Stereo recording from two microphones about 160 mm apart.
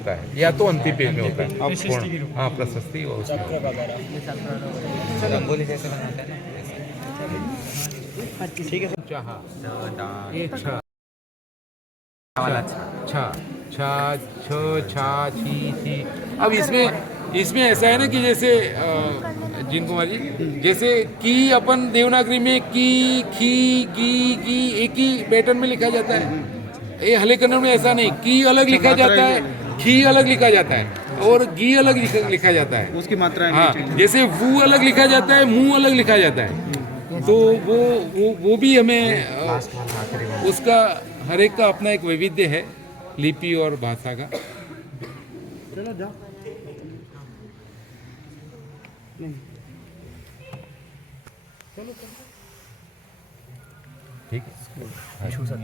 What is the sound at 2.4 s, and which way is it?
Speech, 10° left (ahead or behind).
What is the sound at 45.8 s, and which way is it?
Speech, 90° left.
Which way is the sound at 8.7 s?
80° left.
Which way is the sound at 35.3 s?
40° right (ahead or behind).